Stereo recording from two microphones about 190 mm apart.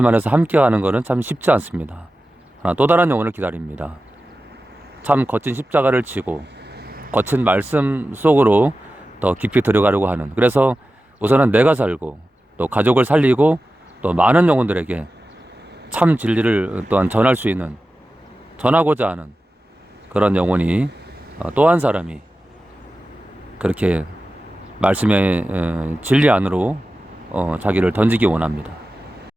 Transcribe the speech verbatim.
만해서 함께 가는 거는 참 쉽지 않습니다. 하나 또 다른 영혼을 기다립니다. 참 거친 십자가를 지고 거친 말씀 속으로 더 깊이 들어가려고 하는, 그래서 우선은 내가 살고 또 가족을 살리고 또 많은 영혼들에게 참 진리를 또한 전할 수 있는, 전하고자 하는 그런 영혼이 또 한 사람이 그렇게 말씀의 진리 안으로 자기를 던지기 원합니다.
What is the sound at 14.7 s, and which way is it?
Speech, 10° right (ahead or behind).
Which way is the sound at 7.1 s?
10° right (ahead or behind).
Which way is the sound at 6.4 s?
60° right (ahead or behind).